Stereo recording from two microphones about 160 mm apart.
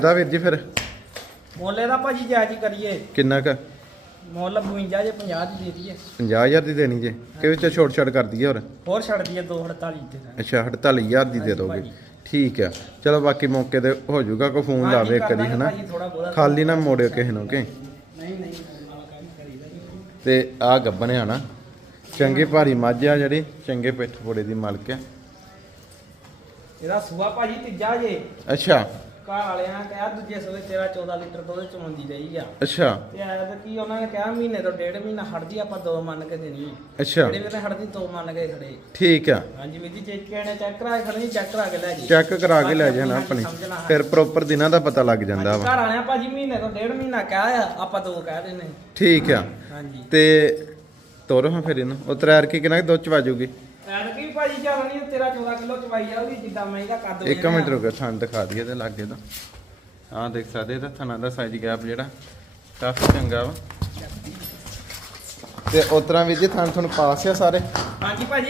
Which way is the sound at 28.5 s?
15° right (ahead or behind).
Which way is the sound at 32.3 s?
10° right (ahead or behind).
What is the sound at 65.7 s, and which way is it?
Speech, 15° right (ahead or behind).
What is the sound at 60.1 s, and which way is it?
Speech, 5° right (ahead or behind).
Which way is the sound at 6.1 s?
20° right (ahead or behind).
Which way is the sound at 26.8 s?
80° right.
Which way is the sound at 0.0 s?
20° right (ahead or behind).